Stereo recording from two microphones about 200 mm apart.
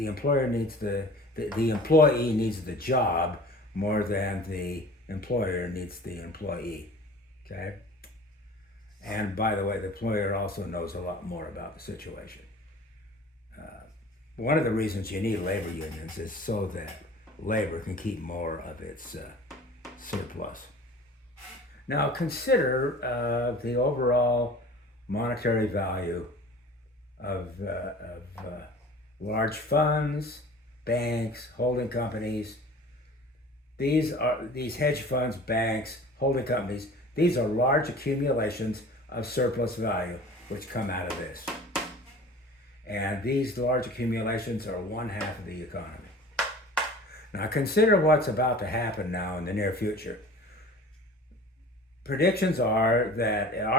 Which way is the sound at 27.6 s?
45° left (ahead or behind).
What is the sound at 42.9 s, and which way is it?
Speech, 50° left (ahead or behind).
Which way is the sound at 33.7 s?
50° left (ahead or behind).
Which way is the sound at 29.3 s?
50° left (ahead or behind).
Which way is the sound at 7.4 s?
50° left (ahead or behind).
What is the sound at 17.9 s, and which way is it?
Speech, 45° left (ahead or behind).